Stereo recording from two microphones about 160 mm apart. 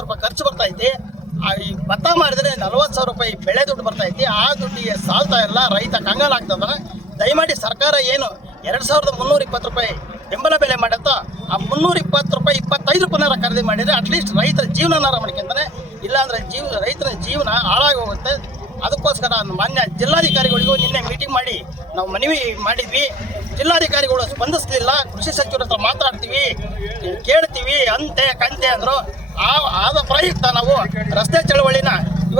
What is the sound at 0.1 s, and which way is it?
A man's voice, 45° right (ahead or behind).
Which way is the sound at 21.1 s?
40° right (ahead or behind).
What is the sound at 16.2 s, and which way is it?
Speech, 40° right (ahead or behind).